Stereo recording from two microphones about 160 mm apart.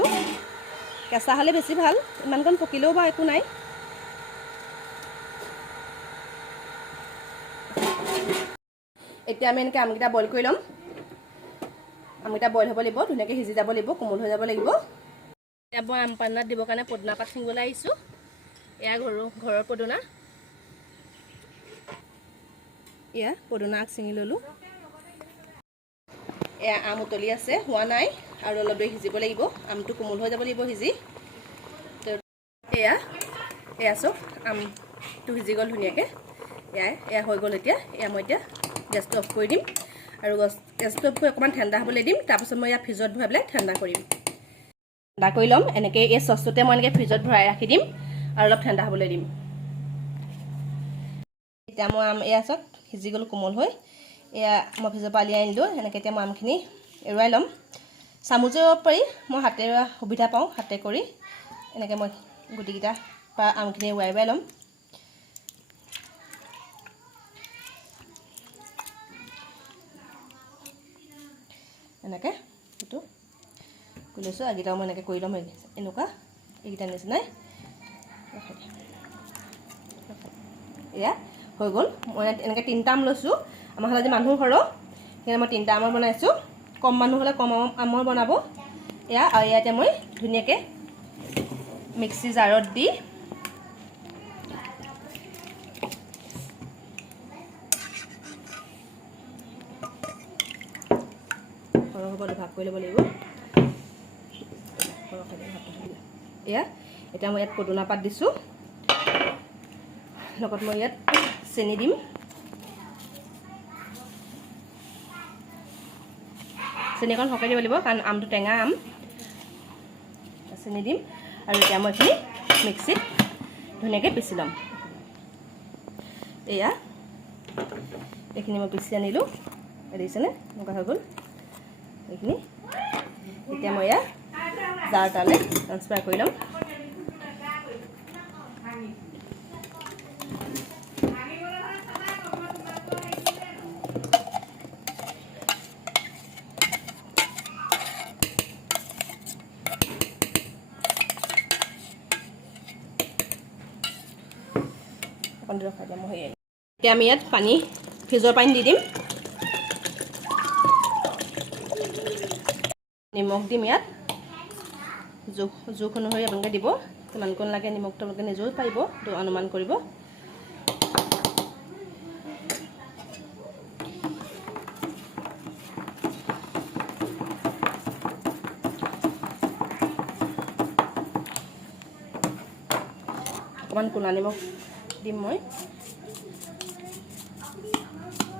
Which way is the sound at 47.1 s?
30° right (ahead or behind).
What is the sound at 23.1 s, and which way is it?
Speech, 75° left (ahead or behind).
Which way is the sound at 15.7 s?
90° left.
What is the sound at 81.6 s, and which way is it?
A woman's voice, 25° right (ahead or behind).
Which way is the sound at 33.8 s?
90° left.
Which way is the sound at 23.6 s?
80° left.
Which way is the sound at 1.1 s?
40° left (ahead or behind).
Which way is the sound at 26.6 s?
65° left (ahead or behind).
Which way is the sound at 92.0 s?
5° right (ahead or behind).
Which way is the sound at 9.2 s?
25° left (ahead or behind).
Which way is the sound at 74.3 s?
25° right (ahead or behind).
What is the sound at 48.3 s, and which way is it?
Speech, 40° right (ahead or behind).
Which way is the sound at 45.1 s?
35° right (ahead or behind).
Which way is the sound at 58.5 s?
25° right (ahead or behind).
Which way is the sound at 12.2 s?
20° left (ahead or behind).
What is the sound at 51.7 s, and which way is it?
A woman's voice, 25° right (ahead or behind).